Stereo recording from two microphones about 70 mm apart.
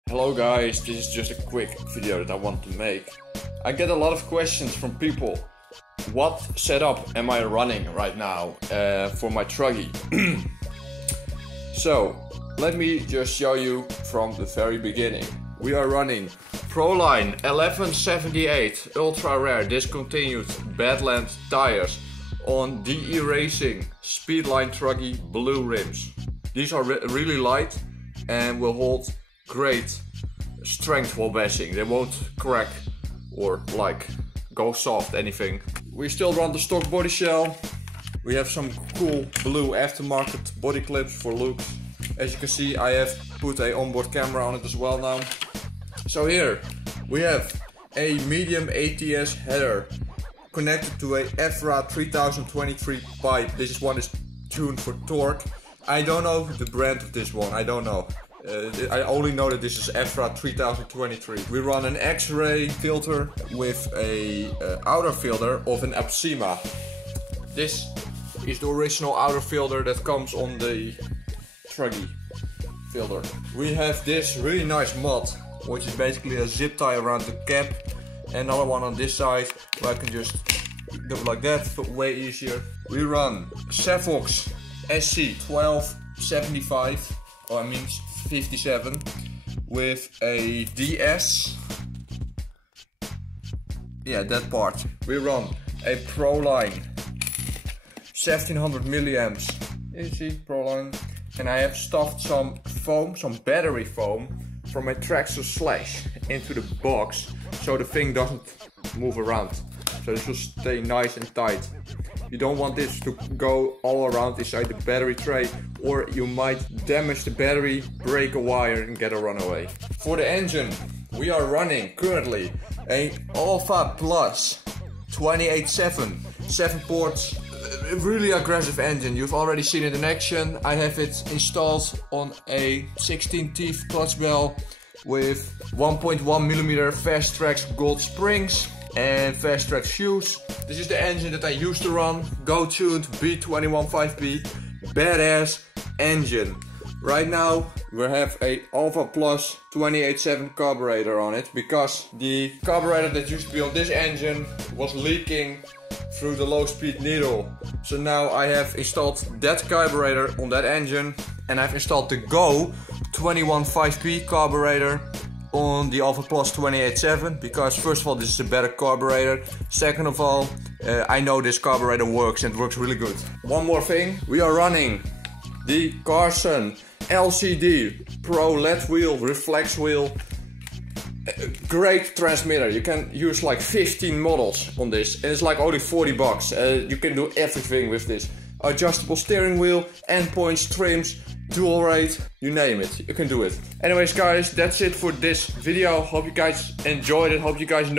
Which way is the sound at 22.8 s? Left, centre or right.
Centre.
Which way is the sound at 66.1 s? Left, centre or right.
Right.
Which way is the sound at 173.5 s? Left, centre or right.
Right.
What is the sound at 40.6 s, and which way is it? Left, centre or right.
Speech, right.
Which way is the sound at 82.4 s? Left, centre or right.
Centre.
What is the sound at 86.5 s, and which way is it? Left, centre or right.
Speech, right.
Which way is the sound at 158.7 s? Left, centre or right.
Right.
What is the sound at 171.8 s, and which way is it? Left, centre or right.
Speech, right.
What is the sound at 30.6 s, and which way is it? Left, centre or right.
Speech, right.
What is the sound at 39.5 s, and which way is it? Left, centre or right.
Speech, right.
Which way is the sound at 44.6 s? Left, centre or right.
Right.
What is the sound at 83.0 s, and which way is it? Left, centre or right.
Speech, right.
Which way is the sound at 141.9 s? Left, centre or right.
Right.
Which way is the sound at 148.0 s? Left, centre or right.
Right.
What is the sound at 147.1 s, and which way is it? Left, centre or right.
Music, right.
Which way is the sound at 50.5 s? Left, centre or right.
Right.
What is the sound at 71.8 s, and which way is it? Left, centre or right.
Speech, right.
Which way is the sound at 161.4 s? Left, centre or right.
Right.